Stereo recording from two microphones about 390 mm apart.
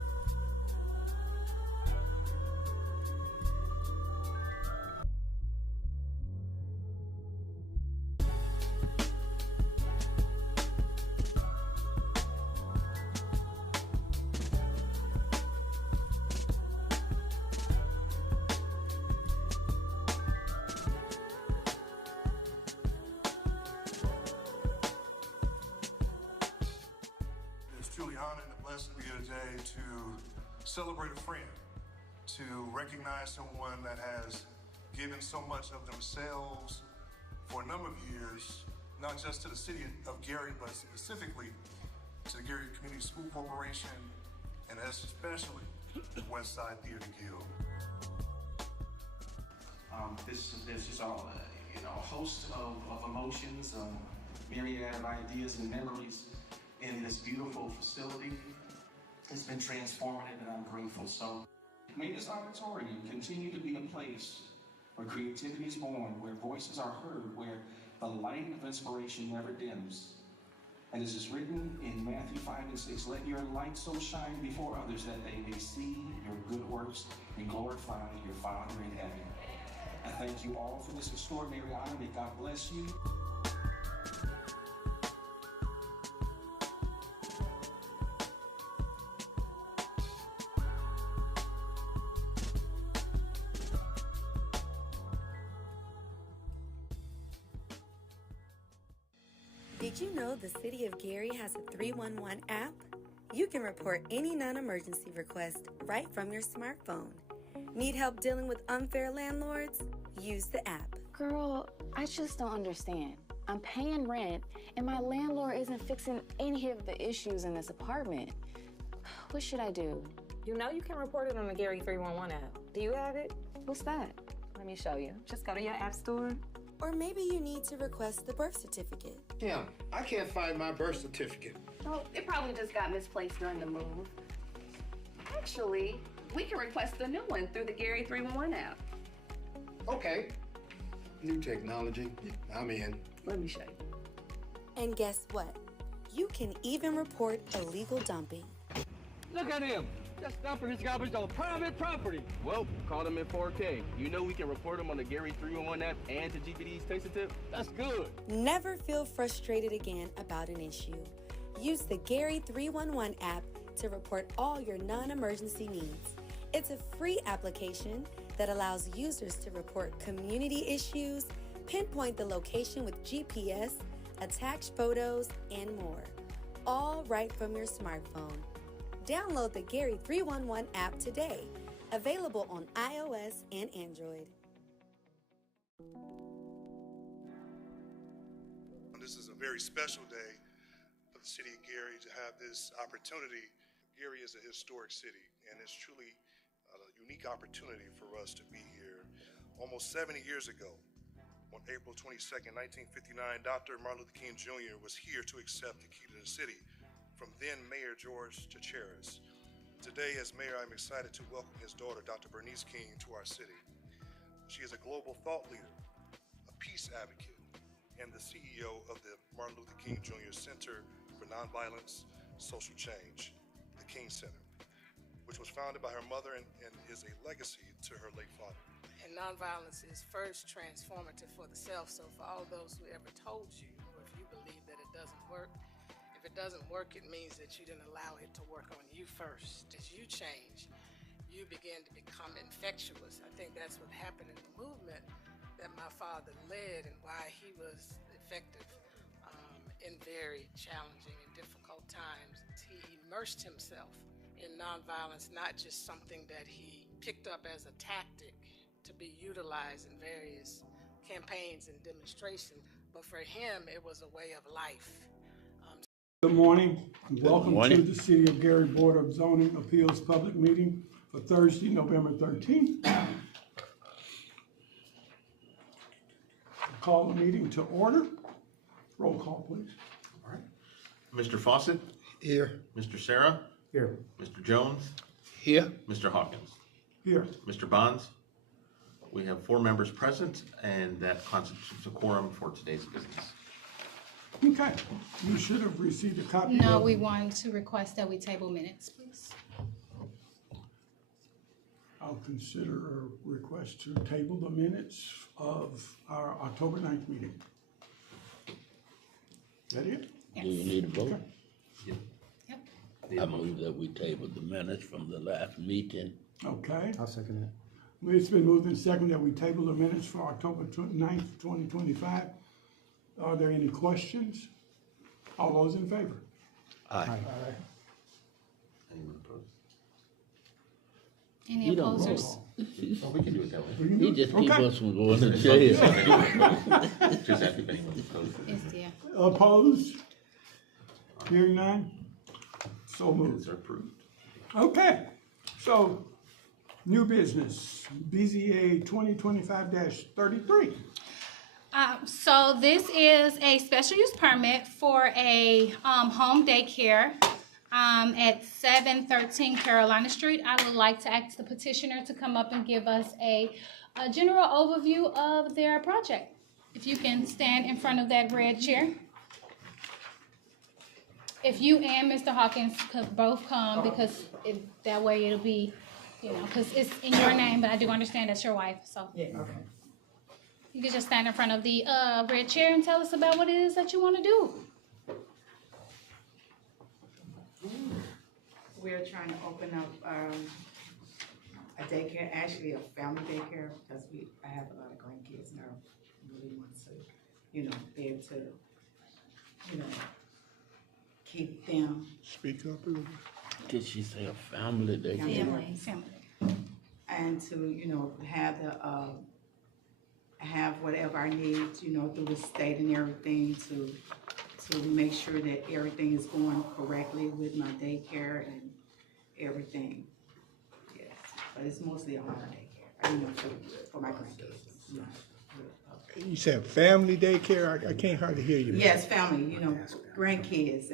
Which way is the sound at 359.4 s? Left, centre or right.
Right.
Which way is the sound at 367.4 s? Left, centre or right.
Right.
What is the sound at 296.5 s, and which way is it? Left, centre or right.
Speech, right.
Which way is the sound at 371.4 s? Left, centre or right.
Right.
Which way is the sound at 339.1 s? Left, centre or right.
Left.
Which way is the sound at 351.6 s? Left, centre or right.
Right.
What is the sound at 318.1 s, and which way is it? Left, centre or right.
A man's voice, left.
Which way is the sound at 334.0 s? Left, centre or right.
Centre.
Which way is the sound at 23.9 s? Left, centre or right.
Centre.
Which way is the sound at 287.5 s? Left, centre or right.
Left.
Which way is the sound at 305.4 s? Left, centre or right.
Left.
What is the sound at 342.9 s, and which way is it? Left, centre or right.
A man's voice, left.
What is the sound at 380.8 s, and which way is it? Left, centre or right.
Speech, right.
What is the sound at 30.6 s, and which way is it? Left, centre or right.
A man's voice, centre.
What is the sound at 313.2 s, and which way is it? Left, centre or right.
A man's voice, centre.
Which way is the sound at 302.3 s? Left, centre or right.
Left.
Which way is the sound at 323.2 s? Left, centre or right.
Left.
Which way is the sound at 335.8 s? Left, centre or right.
Left.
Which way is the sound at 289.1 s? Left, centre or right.
Left.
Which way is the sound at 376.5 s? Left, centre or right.
Right.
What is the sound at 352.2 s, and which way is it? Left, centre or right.
A woman's voice, right.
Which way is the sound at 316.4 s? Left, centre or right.
Left.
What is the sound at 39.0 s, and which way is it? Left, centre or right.
A man's voice, centre.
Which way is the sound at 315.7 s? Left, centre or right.
Centre.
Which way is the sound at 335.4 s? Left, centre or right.
Centre.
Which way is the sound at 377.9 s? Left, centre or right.
Right.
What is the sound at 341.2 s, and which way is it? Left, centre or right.
Speech, left.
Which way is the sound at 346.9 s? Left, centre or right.
Left.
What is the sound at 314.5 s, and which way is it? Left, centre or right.
Speech, centre.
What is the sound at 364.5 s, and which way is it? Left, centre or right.
Speech, right.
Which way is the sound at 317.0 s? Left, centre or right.
Left.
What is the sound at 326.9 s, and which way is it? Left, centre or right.
Speech, centre.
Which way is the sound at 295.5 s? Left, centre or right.
Left.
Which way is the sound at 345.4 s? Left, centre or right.
Left.